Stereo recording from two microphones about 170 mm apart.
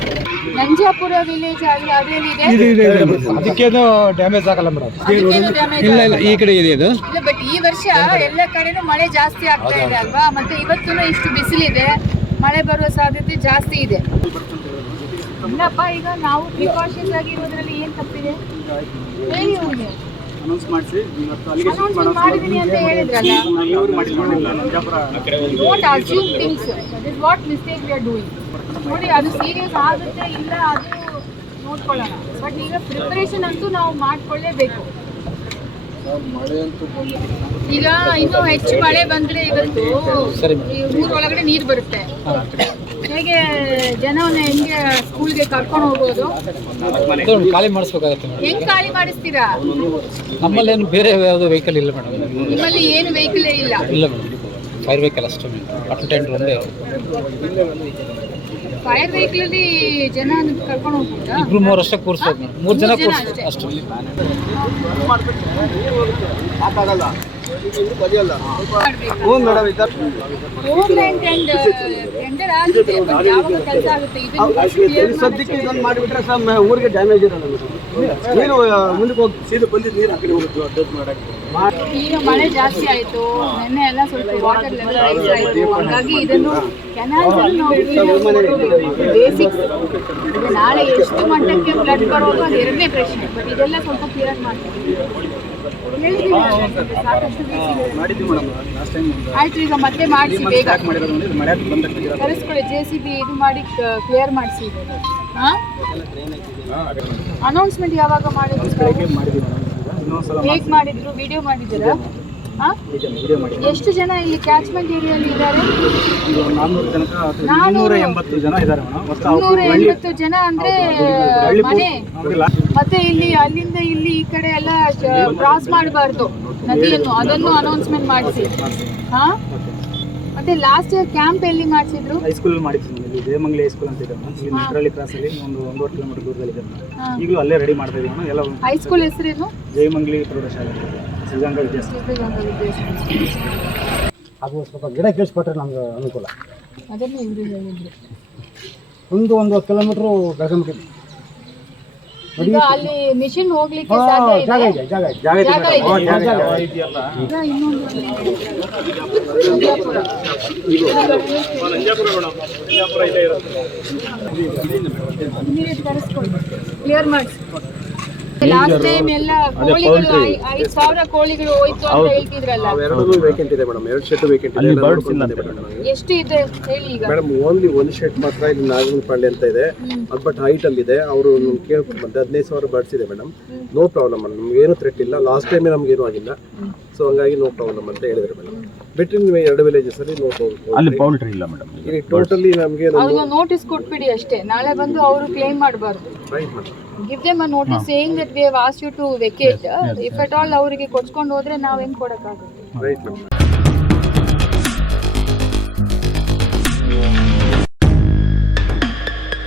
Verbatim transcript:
Nanjapura village ಅಲ್ಲಿ ಅದೇನಿದೆ ಅದಕ್ಕೇನು damage ಆಗಲ್ಲ ಮೇಡಮ್. ಇಲ್ಲ ಇಲ್ಲ ಈ ಕಡೆ ಇದೆ ಅದು. ಇಲ್ಲ ಬಟ್ ಈ ವರ್ಷ ಎಲ್ಲ ಕಡೆನೂ ಮಳೆ ಜಾಸ್ತಿ ಆಗ್ತಾ ಇದೆ ಅಲ್ವಾ, ಮತ್ತೆ ಇವತ್ತೂ ಇಷ್ಟು ಬಿಸಿಲಿದೆ, ಮಳೆ ಬರುವ ಸಾಧ್ಯತೆ ಜಾಸ್ತಿ ಇದೆ. ಇಲ್ಲಪ್ಪ ಈಗ ನಾವು ಪ್ರಿಕಾಷನ್ಸ್ ಆಗಿ ಇರೋದ್ರಲ್ಲಿ ಏನು ತಪ್ಪಿದೆ ಹೇಳಿ ಅವ್ರಿಗೆ. ಅನೌನ್ಸ್ ಮಾಡಿಸಿ ಇವತ್ತು ಅಲ್ಲಿಗೆ ಶಿಫ್ಟ್ ಮಾಡಿದೀನಿ ಅಂತ ಹೇಳಿದ್ರಲ್ಲ, ಇವರು ಮಾಡಿಲ್ಲ Nanjapura. Don't assume things, that is what mistake we are doing. ನೋಡಿ ಅದು ಸೀರಿಯಸ್ ಆಗುತ್ತೆ ಇಲ್ಲ ಅದು ನೋಡ್ಕೊಳ್ಳೋಣ, ಬಟ್ ಈಗ ಪ್ರಿಪರೇಷನ್ ಅಂತೂ ನಾವು ಮಾಡ್ಕೊಳ್ಳೇಬೇಕು. ಈಗ ಇನ್ನೂ ಹೆಚ್ಚು ಮಳೆ ಬಂದ್ರೆ ಇವತ್ತು ಊರೊಳಗಡೆ ನೀರು ಬರುತ್ತೆ, ಹೇಗೆ ಜನವನ್ನ ಹೆಂಗೆ ಸ್ಕೂಲ್ಗೆ ಕರ್ಕೊಂಡು ಹೋಗೋದು? ಖಾಲಿ ಮಾಡಿಸ್ಬೇಕಾಗತ್ತೆ. ಹೆಂಗ್ ಖಾಲಿ ಮಾಡಿಸ್ತೀರಾ? ನಮ್ಮಲ್ಲಿ ಏನು ಬೇರೆ ಯಾವುದು ವೆಹಿಕಲ್ ಇಲ್ಲ ಮೇಡಮ್. ನಿಮ್ಮಲ್ಲಿ ಏನು ವೆಹಿಕಲ್ ಇಲ್ಲ? ಇಲ್ಲ ಮೇಡಮ್, ಫೈರ್ ವೆಹಿಕಲ್ ಅಷ್ಟೇ ಅಟೆಂಡರ್ ಒಂದೇ. ಫೈರ್ ವೆಹಿಕಲ್ ಅಲ್ಲಿ ಜನ ಕರ್ಕೊಂಡು ಹೋಗ್ಬೋದಾ? ಇಬ್ರು ಮೂರು ಅಷ್ಟೇ ಕೂರಿಸ್ಬೋದು ಮೇಡಮ್, ಮೂರು ಜನ ಕೂರಿಸ್ಬೋದು ಅಷ್ಟೇ. ಸದ್ಯಕ್ಕೆ ಇದೊಂದು ಮಾಡಿಬಿಟ್ರೆ ಸಹ ಊರಿಗೆ ಡ್ಯಾಮೇಜ್ ಇರಲ್ಲ, ನೀರು ಮುಂದಕ್ಕೆ ಹೋಗಿ ಸೀದಾ ಬಂದಿದ್ದು ನೀರು ಆ ಕಡೆ ಹೋಗುತ್ತೆ ಅಡ್ಜಸ್ಟ್ ಮಾಡಕ್ಕೆ. ಈಗ ಮಳೆ ಜಾಸ್ತಿ ಆಯಿತು, ನೆನ್ನೆ ಎಲ್ಲ ಸ್ವಲ್ಪ ವಾಟರ್ ಲೆವೆಲ್ ರೈಸ್ ಆಯಿತು, ಹಾಗಾಗಿ ಇದನ್ನು ಕೆನಾಲ್ಸ್ ಬೇಸಿಕ್ಸ್ ನಾಳೆ ಎಷ್ಟು ಮಟ್ಟಕ್ಕೆ ಫ್ಲಡ್ ಬರೋದು ಅದು ಎರಡನೇ ಪ್ರಶ್ನೆ. ಬಟ್ ಇದೆಲ್ಲ ಸ್ವಲ್ಪ ಕ್ಲಿಯರ್ ಮಾಡ್ತೀವಿ ಆಯ್ತು. ಈಗ ಮತ್ತೆ ಮಾಡಿಸಿ ಬೇಗ ಕರೆಸ್ಕೊಳ್ಳಿ, ಜೆ ಸಿ ಬಿ ಇದು ಮಾಡಿ ಕ್ಲಿಯರ್ ಮಾಡಿಸಿ. ಹಾಂ, ಅನೌನ್ಸ್ಮೆಂಟ್ ಯಾವಾಗ ಮಾಡಿದ್ರು? ಹೇಗೆ ಮಾಡಿದ್ರು? ವಿಡಿಯೋ ಮಾಡಿದ್ದೀರಾ? ಹಾಂ, ಎಷ್ಟು ಜನ ಇಲ್ಲಿ ಕ್ಯಾಚ್ಮೆಂಟ್ ಏರಿಯಲ್ಲಿ ಇದ್ದಾರೆ? ನಾನ್ನೂರ ಎಂಬತ್ತು ಜನ ಇದ್ದಾರೆ. ಮುನ್ನೂರ ಎಂಬತ್ತು ಜನ ಅಂದ್ರೆ ಮನೆ. ಮತ್ತೆ ಇಲ್ಲಿ ಅಲ್ಲಿಂದ ಇಲ್ಲಿ ಈ ಕಡೆ ಎಲ್ಲ ಕ್ರಾಸ್ ಮಾಡಬಾರ್ದು ನದಿಯನ್ನು, ಅದನ್ನು ಅನೌನ್ಸ್ಮೆಂಟ್ ಮಾಡಿಸಿ. ಹಾ, ಮತ್ತೆ ಲಾಸ್ಟ್ ಇಯರ್ ಕ್ಯಾಂಪ್ ಎಲ್ಲಿ ಮಾಡಿಸಿದ್ರು? ಹೈಸ್ಕೂಲ್ ಮಾಡಿದ್ರು, ದೇವಮಂಗಲಿ ಹೈಸ್ಕೂಲ್ ಅಂತ ಇದೆ, ನ್ಯೂಟ್ರಲಿ ಕ್ರಾಸ್ ಅಲ್ಲಿ ಒಂದು ಒಂದೂವರೆ ಕಿಲೋಮೀಟರ್ ದೂರದಲ್ಲಿ ಇದೆ. ಈಗಲೂ ಅಲ್ಲೇ ರೆಡಿ ಮಾಡ್ತಾ ಇದೀವಿ ಎಲ್ಲ. ಹೈಸ್ಕೂಲ್ ಹೆಸರೇನು? ದೇವಮಂಗಲಿ ಪ್ರೌಢಶಾಲೆ, ಸಿದ್ಧಗಂಗಾ ವಿದ್ಯಾಸಂಸ್ಥೆ. ಅದು ಸ್ವಲ್ಪ ಗಿಡ ಕೇಳಿಸ್ಬಿಟ್ರೆ ನಮ್ಗೆ ಅನುಕೂಲ. ಅದನ್ನು ಇವರು ಹೇಳಿದ್ರು. ಒಂದು ಒಂದು ಕಿಲೋಮೀಟರ್ ಬೆಳಗಂಬಿಟ್ಟಿದೆ. ಅಲ್ಲಿ ಮಿಷನ್ ಹೋಗ್ಲಿಕ್ಕೆ ಸಾಧ್ಯ ಇದೆ? ಜಾಗ ಇದೆ, ಜಾಗ ಇದೆ, ಜಾಗ ಇದೆಯಲ್ಲ. ಇನ್ನೊಂದು ನಂಜಾಪುರ ನಂಜಾಪುರ ಇದೆ ಇರುತ್ತೆ, ನೀರು ತರಿಸ್ಕೊಂಡು ಕ್ಲಿಯರ್ ಮಾಡಿಸಿ. ಲಾಸ್ಟ್ ಟೈಮ್ ಎಲ್ಲ ಕೋಳಿಗಳು ಐದು ಸಾವಿರ ಕೋಳಿಗಳು ಹೋಯ್ತು ಅಂತ ಹೇಳ್ತಿದ್ರಲ್ಲ. ಎರಡು ವೇಕೆಂಟ್ ಇದೆ ಮೇಡಮ್, ಎರಡು ಶೆಡ್ ವೇಕೆಂಟ್ ಇದೆ. ಬರ್ಡ್ಸ್ ಇಲ್ಲ ಮೇಡಮ್. ಎಷ್ಟು ಇದೆ ಹೇಳಿ ಈಗ? ಮೇಡಮ್ ಓನ್ಲಿ ಒಂದು ಶೆಡ್ ಮಾತ್ರ ಇಲ್ಲಿ ನಾಗಮಲ್ ಪಾಂಡೆ ಅಂತ ಇದೆ, ಅದು ಬಟ್ ಹೈಟ್ ಅಲ್ಲಿ ಇದೆ. ಅವರು ಕೇಳ್ಕೊಂಡು ಬಂದೆ ಹದಿನೈದು ಸಾವಿರ ಬರ್ಡ್ಸ್ ಇದೆ ಮೇಡಮ್. ನೋ ಪ್ರಾಬ್ಲಮ್, ನಮ್ಗೆ ಏನು ಥ್ರೆಟ್ ಇಲ್ಲ. ಲಾಸ್ಟ್ ಟೈಮ್ ನಮ್ಗೆ ಏನೂ ಆಗಿಲ್ಲ, ಸೊ ಹಂಗಾಗಿ ನೋ ಪ್ರಾಬ್ಲಮ್ ಅಂತ ಹೇಳಿದ್ರು ಮೇಡಮ್. ಬಿಟ್ವೀನ್ ಎರಡು ವಿಲೇಜಸ್ ಅಲ್ಲಿ ನೋ ಪ್ರಾಬ್ಲಮ್. ಅಲ್ಲಿ ಪೌಲ್ಟ್ರಿ ಇಲ್ಲ ಮೇಡಮ್. ಇಲ್ಲಿ ಟೋಟಲಿ ನಮಗೆ ನೋಟಿಸ್ ಕೊಟ್ಬಿಡಿ ಅಷ್ಟೇ, ನಾಳೆ ಬಂದು ಅವರು ಕ್ಲೇಮ್ ಮಾಡಬಾರ್ದು. Right madam. Give them a notice saying that we have asked you to vacate. If at all ಅವರಿಗೆ ಕೊಡ್ಸ್ಕೊಂಡು ಹೋದ್ರೆ ನಾವು ಹೆಂಗ್ ಕೊಡಕ್ಕಾಗುತ್ತೆ? Right madam.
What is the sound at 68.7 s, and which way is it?
Speech, 5° left (ahead or behind).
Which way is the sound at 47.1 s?
60° left (ahead or behind).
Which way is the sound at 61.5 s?
45° left (ahead or behind).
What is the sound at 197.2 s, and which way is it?
Speech, 25° left (ahead or behind).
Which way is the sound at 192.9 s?
25° left (ahead or behind).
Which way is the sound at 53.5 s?
45° left (ahead or behind).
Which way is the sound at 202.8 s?
Centre (ahead or behind).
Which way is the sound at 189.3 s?
5° right (ahead or behind).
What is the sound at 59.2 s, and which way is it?
Speech, 60° left (ahead or behind).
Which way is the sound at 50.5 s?
60° left (ahead or behind).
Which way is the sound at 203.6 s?
Centre (ahead or behind).